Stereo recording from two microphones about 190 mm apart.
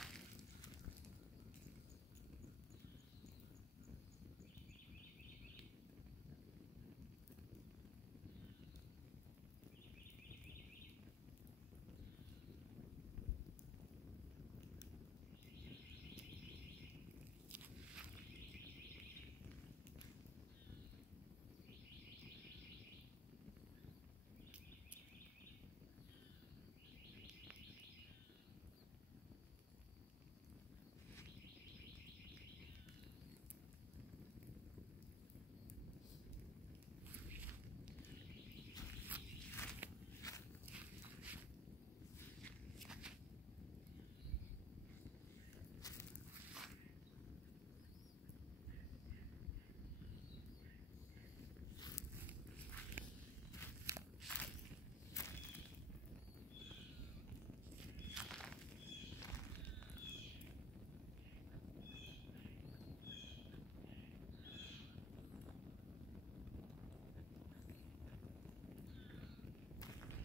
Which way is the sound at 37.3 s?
10° right (ahead or behind).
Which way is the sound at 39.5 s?
5° left (ahead or behind).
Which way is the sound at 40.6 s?
10° right (ahead or behind).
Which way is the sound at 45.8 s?
15° left (ahead or behind).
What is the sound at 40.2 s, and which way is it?
Walk, 20° left (ahead or behind).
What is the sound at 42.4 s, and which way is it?
Walk, centre (ahead or behind).